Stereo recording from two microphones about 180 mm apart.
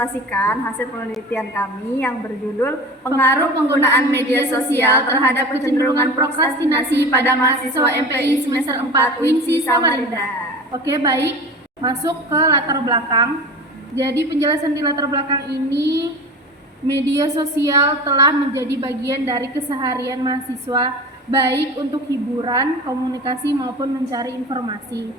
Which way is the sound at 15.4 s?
70° right (ahead or behind).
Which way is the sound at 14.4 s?
20° right (ahead or behind).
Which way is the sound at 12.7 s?
20° right (ahead or behind).